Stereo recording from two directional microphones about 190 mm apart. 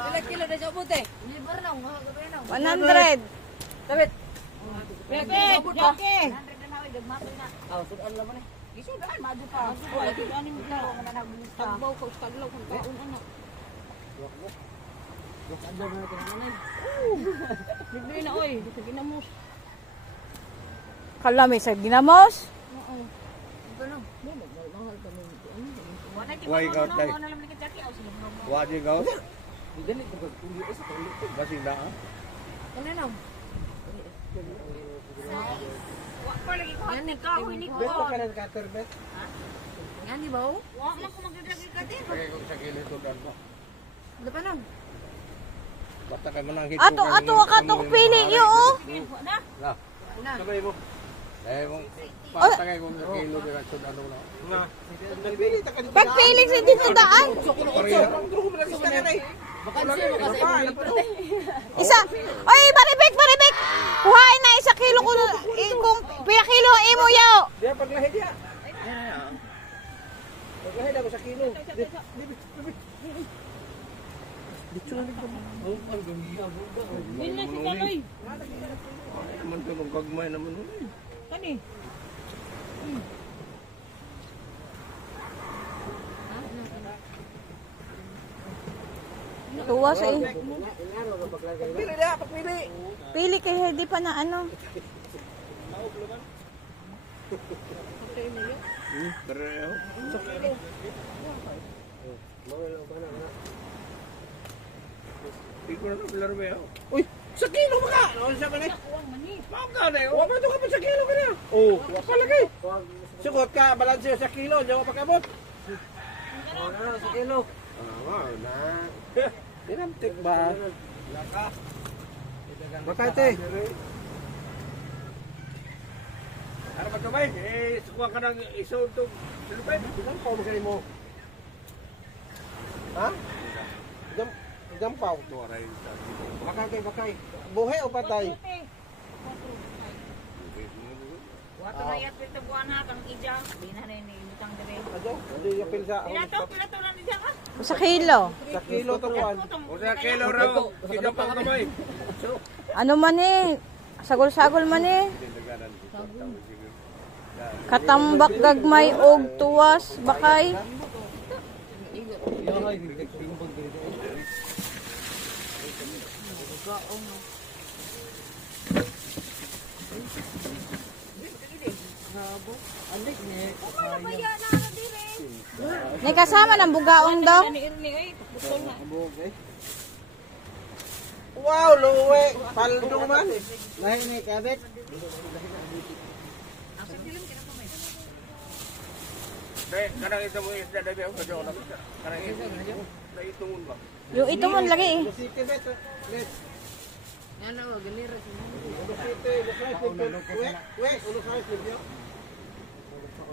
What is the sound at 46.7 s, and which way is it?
Speech, 10° right (ahead or behind).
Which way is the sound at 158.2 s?
15° right (ahead or behind).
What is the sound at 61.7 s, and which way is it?
Speech, 15° right (ahead or behind).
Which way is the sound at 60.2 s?
25° left (ahead or behind).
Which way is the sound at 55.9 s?
20° right (ahead or behind).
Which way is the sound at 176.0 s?
20° right (ahead or behind).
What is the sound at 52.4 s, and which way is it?
Speech, 20° right (ahead or behind).